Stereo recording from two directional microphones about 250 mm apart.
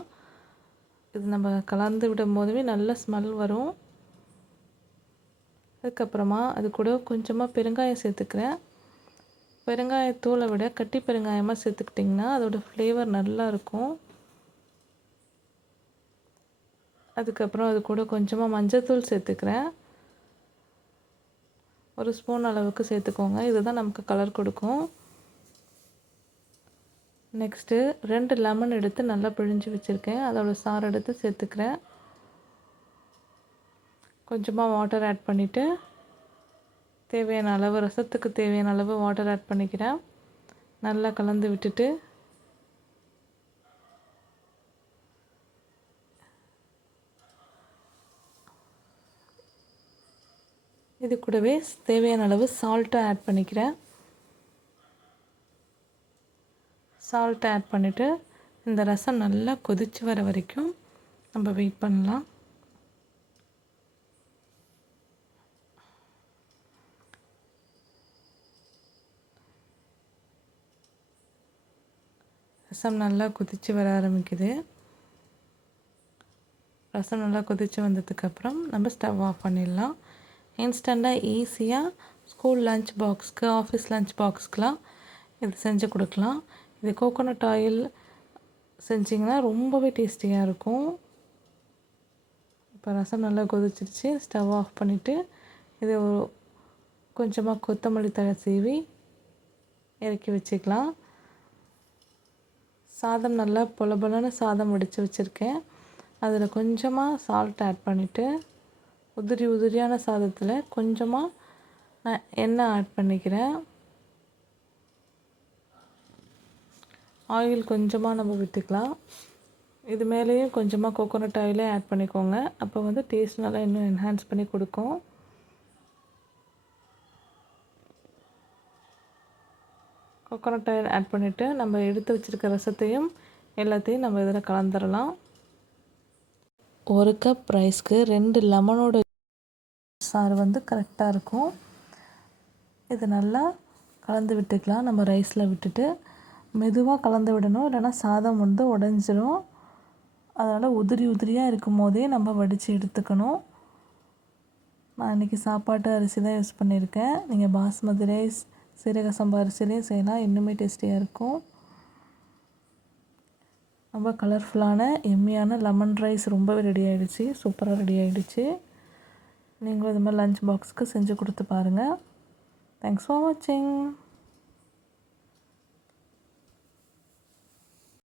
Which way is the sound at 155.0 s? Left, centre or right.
Centre.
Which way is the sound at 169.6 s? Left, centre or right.
Centre.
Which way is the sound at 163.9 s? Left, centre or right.
Centre.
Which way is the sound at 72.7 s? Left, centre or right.
Centre.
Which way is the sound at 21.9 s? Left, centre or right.
Centre.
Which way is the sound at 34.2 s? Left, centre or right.
Centre.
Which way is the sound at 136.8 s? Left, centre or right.
Right.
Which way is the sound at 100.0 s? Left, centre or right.
Centre.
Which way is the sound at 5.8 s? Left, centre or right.
Centre.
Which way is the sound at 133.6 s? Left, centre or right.
Centre.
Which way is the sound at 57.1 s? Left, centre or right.
Centre.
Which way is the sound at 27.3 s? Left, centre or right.
Centre.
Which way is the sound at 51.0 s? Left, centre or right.
Centre.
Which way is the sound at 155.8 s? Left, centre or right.
Centre.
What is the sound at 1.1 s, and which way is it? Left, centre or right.
Speech, centre.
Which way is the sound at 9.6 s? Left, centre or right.
Centre.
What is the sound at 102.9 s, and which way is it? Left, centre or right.
Speech, centre.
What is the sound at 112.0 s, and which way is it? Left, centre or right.
A woman's voice, centre.